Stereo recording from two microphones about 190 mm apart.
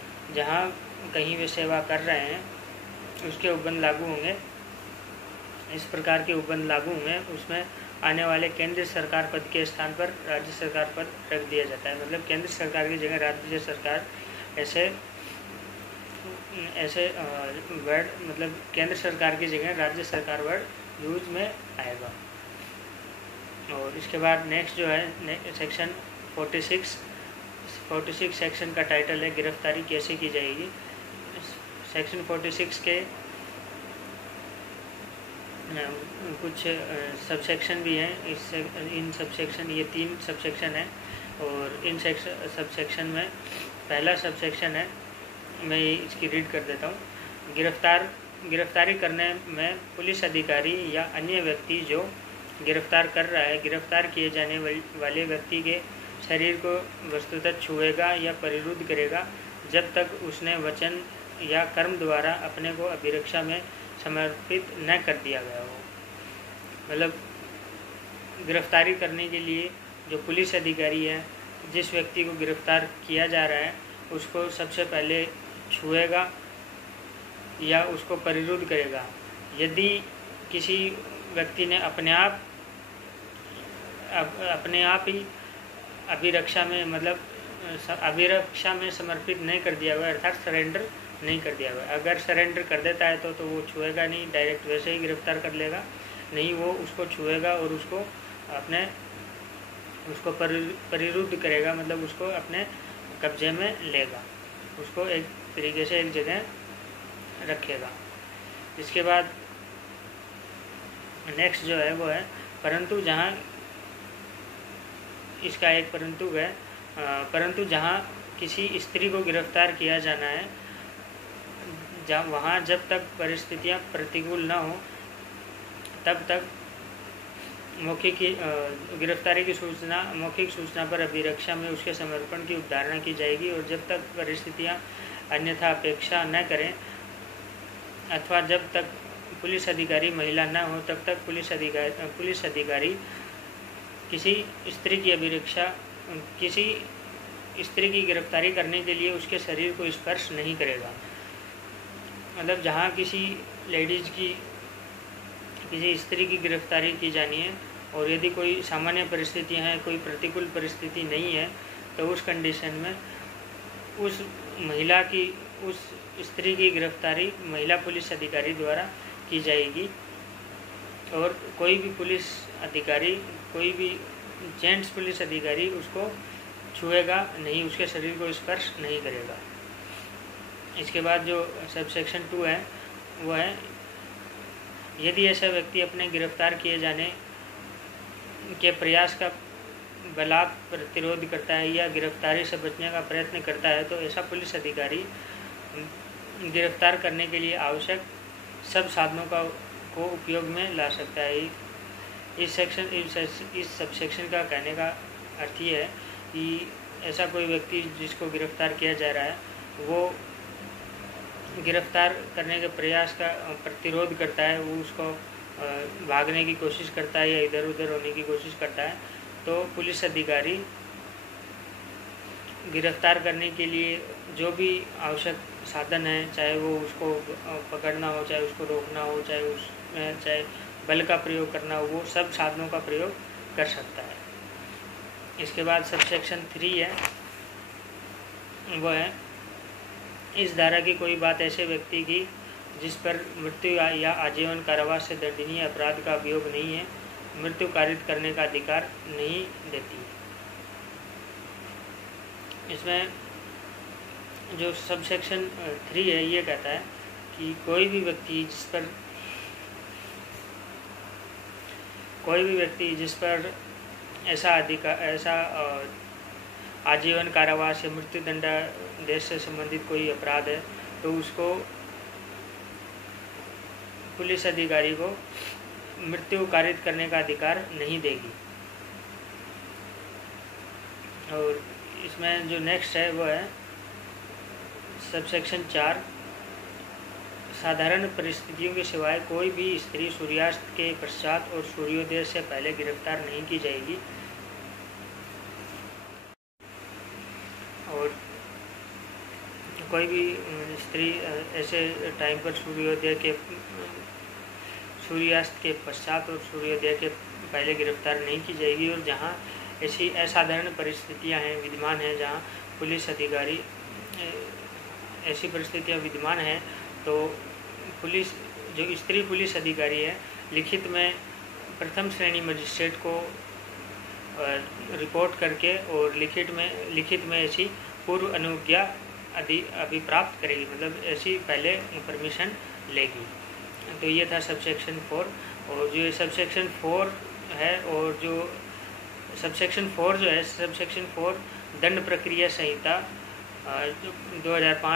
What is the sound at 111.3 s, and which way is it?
Speech, 10° right (ahead or behind).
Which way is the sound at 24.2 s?
10° right (ahead or behind).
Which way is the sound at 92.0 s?
10° right (ahead or behind).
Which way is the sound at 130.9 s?
10° right (ahead or behind).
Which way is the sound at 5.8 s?
10° right (ahead or behind).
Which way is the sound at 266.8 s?
15° right (ahead or behind).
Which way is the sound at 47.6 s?
10° right (ahead or behind).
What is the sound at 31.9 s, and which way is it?
Speech, 10° right (ahead or behind).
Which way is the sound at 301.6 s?
10° right (ahead or behind).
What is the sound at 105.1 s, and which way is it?
Speech, 10° right (ahead or behind).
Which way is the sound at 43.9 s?
10° right (ahead or behind).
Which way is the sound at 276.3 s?
10° right (ahead or behind).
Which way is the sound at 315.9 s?
10° right (ahead or behind).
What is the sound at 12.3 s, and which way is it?
Speech, 10° right (ahead or behind).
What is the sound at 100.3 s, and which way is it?
Speech, 15° right (ahead or behind).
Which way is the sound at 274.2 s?
15° right (ahead or behind).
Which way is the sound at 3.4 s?
15° right (ahead or behind).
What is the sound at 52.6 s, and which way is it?
Speech, 10° right (ahead or behind).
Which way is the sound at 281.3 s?
10° right (ahead or behind).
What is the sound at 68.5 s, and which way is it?
Speech, 10° right (ahead or behind).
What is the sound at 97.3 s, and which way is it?
Speech, 10° right (ahead or behind).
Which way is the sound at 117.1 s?
15° right (ahead or behind).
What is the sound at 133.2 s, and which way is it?
Speech, 10° right (ahead or behind).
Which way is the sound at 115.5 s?
10° right (ahead or behind).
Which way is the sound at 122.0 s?
15° right (ahead or behind).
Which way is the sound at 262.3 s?
15° right (ahead or behind).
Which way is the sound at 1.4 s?
15° right (ahead or behind).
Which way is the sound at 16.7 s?
15° right (ahead or behind).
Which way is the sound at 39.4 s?
10° right (ahead or behind).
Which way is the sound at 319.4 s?
10° right (ahead or behind).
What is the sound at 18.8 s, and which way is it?
Speech, 15° right (ahead or behind).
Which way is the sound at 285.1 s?
15° right (ahead or behind).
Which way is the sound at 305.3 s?
10° right (ahead or behind).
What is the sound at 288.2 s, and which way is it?
Speech, 35° left (ahead or behind).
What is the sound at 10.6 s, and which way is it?
Speech, 10° right (ahead or behind).